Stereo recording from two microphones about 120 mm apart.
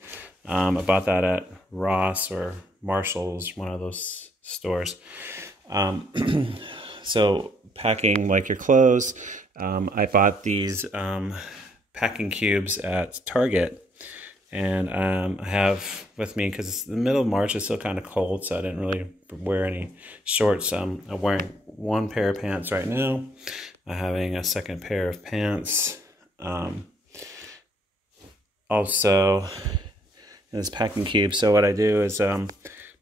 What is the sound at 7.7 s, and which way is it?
Speech, 60° right (ahead or behind).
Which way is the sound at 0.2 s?
5° right (ahead or behind).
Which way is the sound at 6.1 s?
45° right (ahead or behind).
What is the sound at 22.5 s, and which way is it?
Speech, 15° right (ahead or behind).